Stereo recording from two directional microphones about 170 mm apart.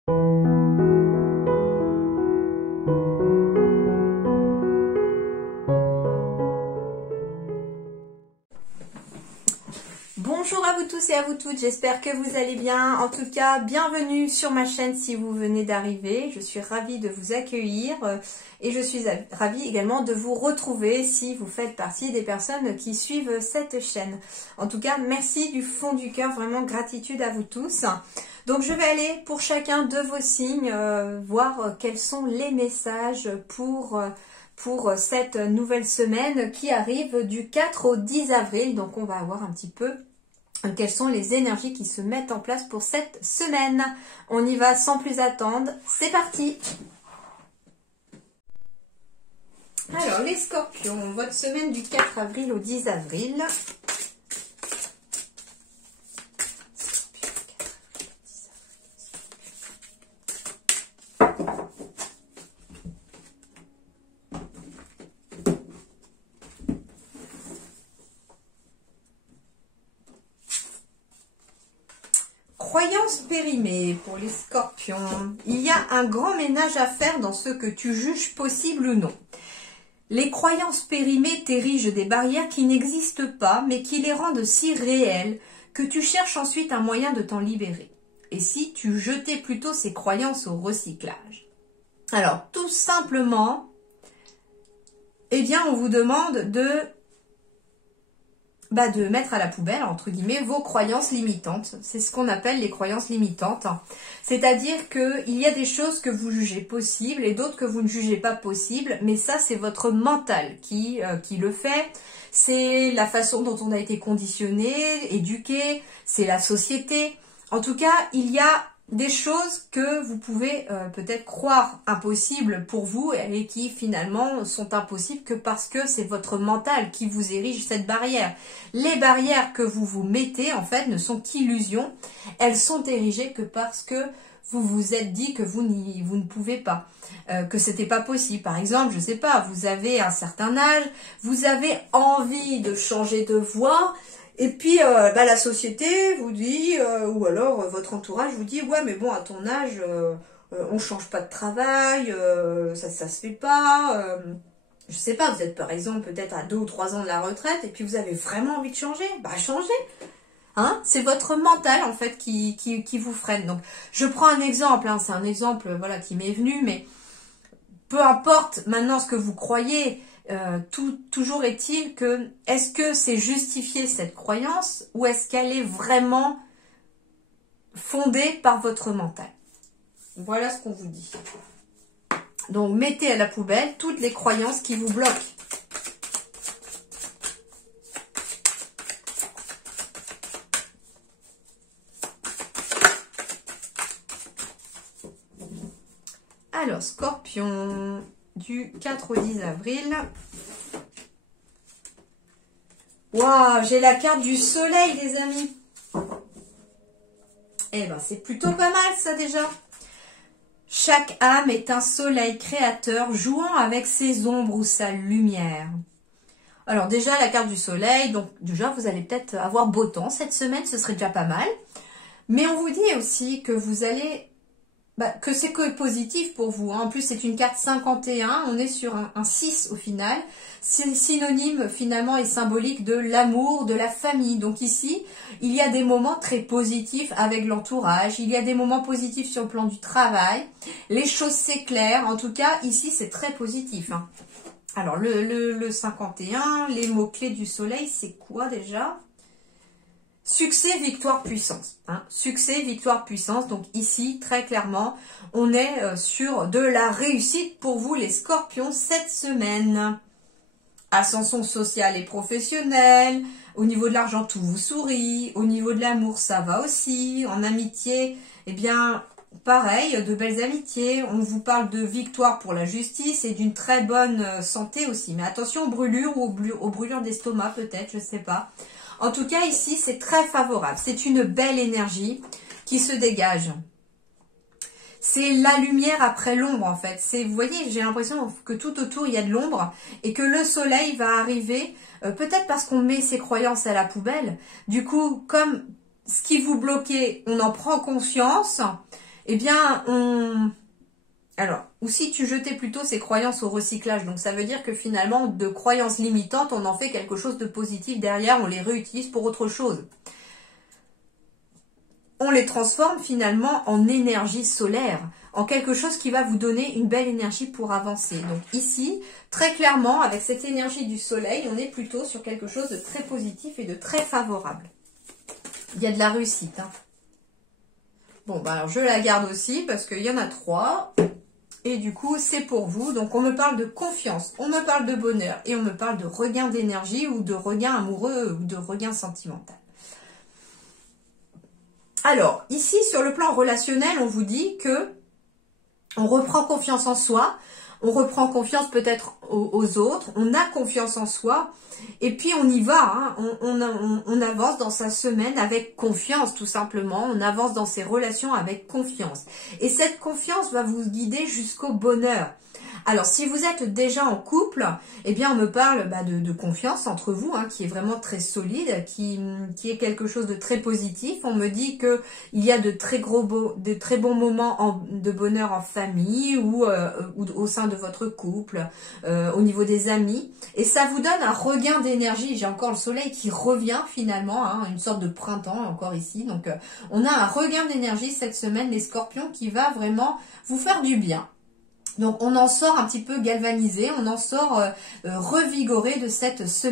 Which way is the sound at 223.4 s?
15° right (ahead or behind).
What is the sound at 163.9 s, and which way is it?
A woman's voice, 15° right (ahead or behind).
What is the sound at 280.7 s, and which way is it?
Speech, 15° right (ahead or behind).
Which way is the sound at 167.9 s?
15° right (ahead or behind).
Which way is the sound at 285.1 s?
15° right (ahead or behind).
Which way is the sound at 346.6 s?
15° right (ahead or behind).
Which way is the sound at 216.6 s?
10° right (ahead or behind).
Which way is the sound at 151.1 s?
Centre (ahead or behind).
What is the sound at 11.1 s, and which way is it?
Speech, 15° right (ahead or behind).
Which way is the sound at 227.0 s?
15° right (ahead or behind).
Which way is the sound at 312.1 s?
10° right (ahead or behind).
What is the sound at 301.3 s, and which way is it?
Speech, 10° right (ahead or behind).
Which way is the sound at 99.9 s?
10° right (ahead or behind).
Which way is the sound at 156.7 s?
Centre (ahead or behind).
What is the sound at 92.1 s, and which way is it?
A woman's voice, 15° right (ahead or behind).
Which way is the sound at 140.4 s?
10° right (ahead or behind).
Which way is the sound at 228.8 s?
25° right (ahead or behind).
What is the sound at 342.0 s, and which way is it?
Speech, 15° right (ahead or behind).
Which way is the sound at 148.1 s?
Centre (ahead or behind).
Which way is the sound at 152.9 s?
Centre (ahead or behind).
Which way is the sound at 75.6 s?
15° right (ahead or behind).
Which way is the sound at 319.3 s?
10° right (ahead or behind).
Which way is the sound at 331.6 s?
15° right (ahead or behind).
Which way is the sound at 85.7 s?
10° right (ahead or behind).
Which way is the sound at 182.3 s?
10° right (ahead or behind).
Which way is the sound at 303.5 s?
15° right (ahead or behind).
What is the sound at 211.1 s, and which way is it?
Speech, 10° right (ahead or behind).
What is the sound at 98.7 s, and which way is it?
Speech, 15° right (ahead or behind).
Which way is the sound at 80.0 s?
10° right (ahead or behind).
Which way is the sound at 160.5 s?
15° right (ahead or behind).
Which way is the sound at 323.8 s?
15° right (ahead or behind).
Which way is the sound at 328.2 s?
25° right (ahead or behind).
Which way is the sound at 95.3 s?
10° right (ahead or behind).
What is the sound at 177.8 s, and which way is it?
A woman's voice, 15° right (ahead or behind).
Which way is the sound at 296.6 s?
10° right (ahead or behind).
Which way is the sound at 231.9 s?
20° right (ahead or behind).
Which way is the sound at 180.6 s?
20° right (ahead or behind).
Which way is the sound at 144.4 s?
Centre (ahead or behind).